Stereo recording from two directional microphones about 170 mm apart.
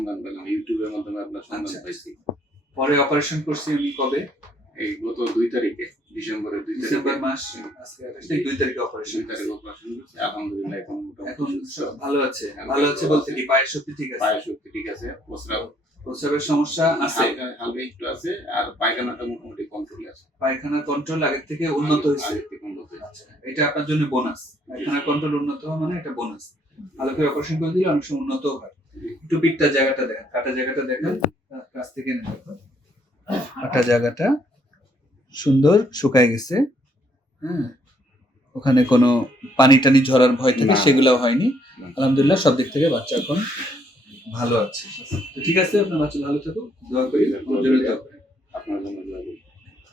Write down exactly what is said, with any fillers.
সন্ধান পেলাম, ইউটিউবের মাধ্যমে আপনার সন্ধান পাইছি। পরে অপারেশন করছি উনি কবে? এই গত দুই তারিখে, ডিসেম্বরের দুই ডিসেম্বর মাস, আজকে দুই তারিখে অপারেশন দুই তারিখে অপারেশন করছি। আলহামদুলিল্লাহ এখন এখন ভালো আছে। ভালো আছে বলতে কি পায়ের শক্তি ঠিক আছে? পায়ের শক্তি ঠিক আছে। প্রস্রাব প্রস্রাবের সমস্যা আছে, হালকা একটু আছে, আর পায়খানাটা মোটামুটি কন্ট্রোলে আছে। পায়খানা কন্ট্রোল আগের থেকে উন্নত হয়েছে। আচ্ছা, এটা আপনার জন্য বোনাস। পায়খানা কন্ট্রোল উন্নত হওয়া মানে এটা বোনাস। ভালো করে অপারেশন করে দিলে অনেক সময় উন্নত হয়। একটু পিঠটা জায়গাটা দেখেন, কাটা জায়গাটা দেখেন, কাছ থেকে নেন। কাটা জায়গাটা সুন্দর শুকায় গেছে। হ্যাঁ, ওখানে কোনো পানি টানি ঝরার ভয় থেকে সেগুলো হয়নি। আলহামদুলিল্লাহ সব দিক থেকে বাচ্চা এখন ভালো আছে। ঠিক আছে, আপনার বাচ্চা ভালো থাকুক, দোয়া করি, আপনার জন্য দোয়া করি।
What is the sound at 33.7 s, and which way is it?
Speech, 20° left (ahead or behind).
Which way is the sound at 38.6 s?
25° left (ahead or behind).